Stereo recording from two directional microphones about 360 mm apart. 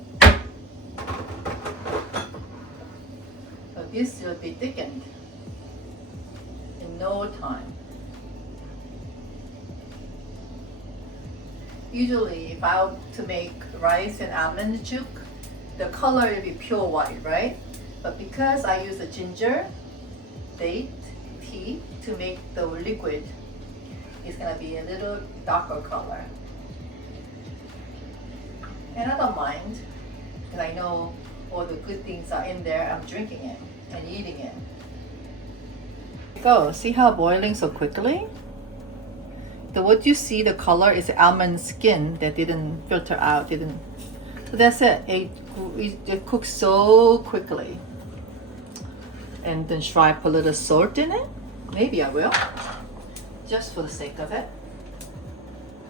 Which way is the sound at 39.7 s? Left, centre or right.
Centre.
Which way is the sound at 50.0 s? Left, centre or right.
Right.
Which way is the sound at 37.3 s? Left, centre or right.
Centre.